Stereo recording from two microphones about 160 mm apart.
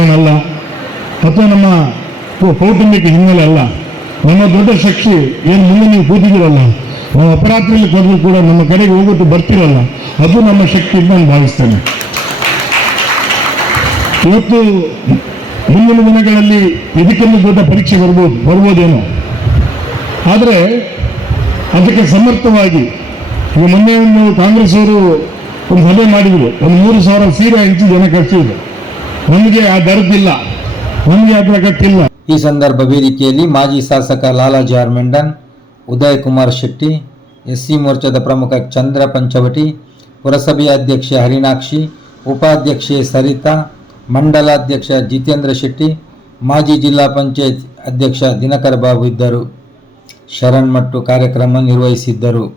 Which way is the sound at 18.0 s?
35° right (ahead or behind).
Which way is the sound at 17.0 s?
30° right (ahead or behind).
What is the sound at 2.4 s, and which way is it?
A man's voice, 35° right (ahead or behind).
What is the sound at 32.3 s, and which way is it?
A man's voice, 30° left (ahead or behind).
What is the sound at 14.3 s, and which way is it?
A man's voice, 35° right (ahead or behind).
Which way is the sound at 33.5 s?
30° left (ahead or behind).